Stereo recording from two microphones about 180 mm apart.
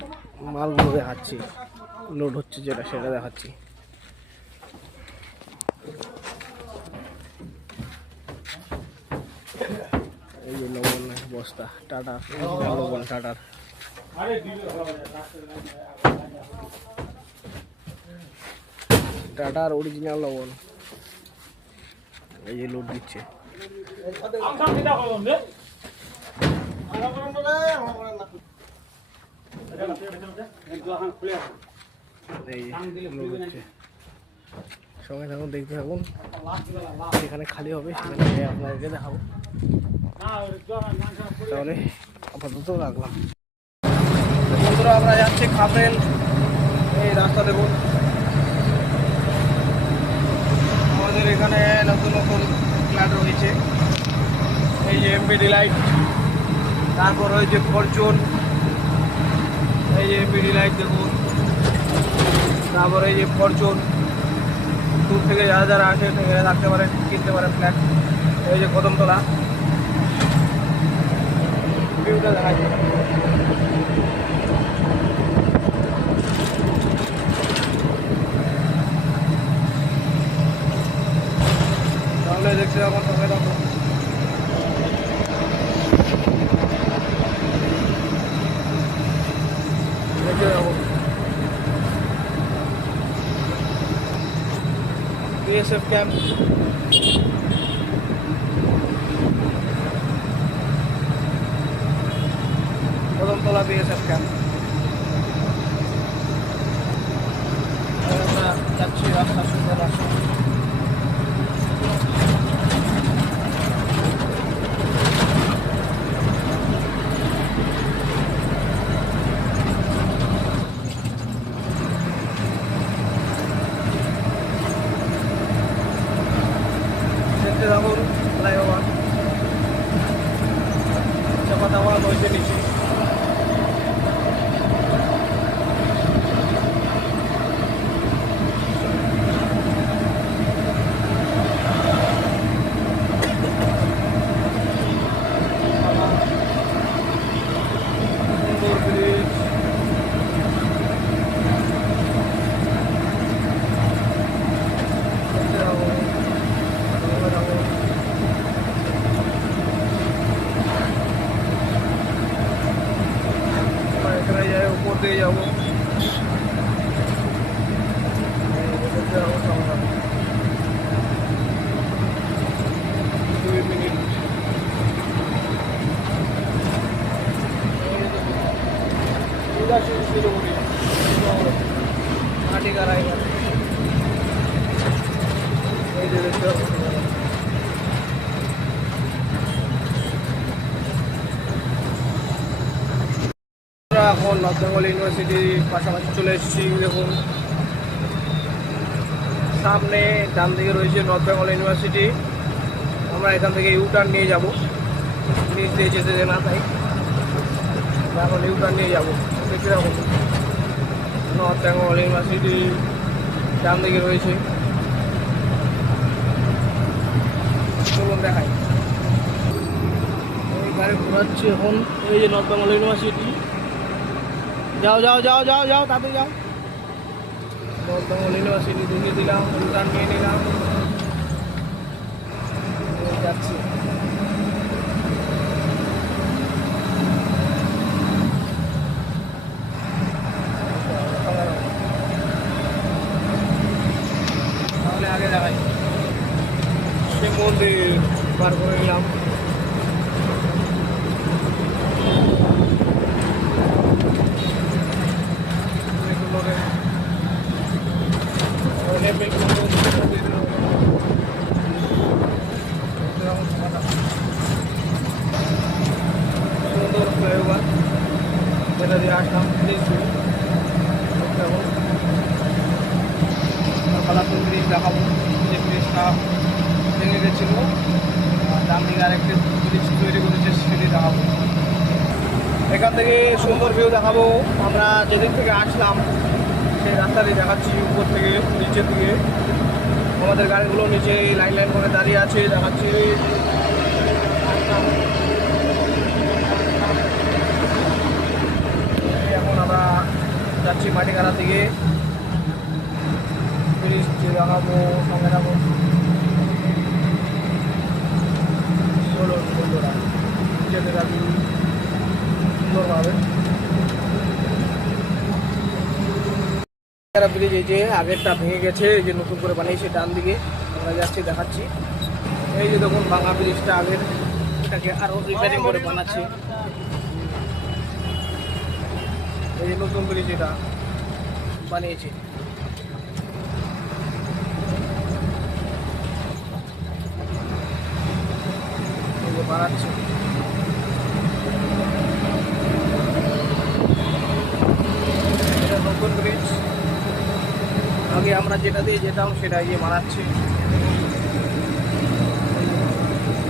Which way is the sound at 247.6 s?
50° right (ahead or behind).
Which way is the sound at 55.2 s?
25° right (ahead or behind).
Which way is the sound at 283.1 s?
35° right (ahead or behind).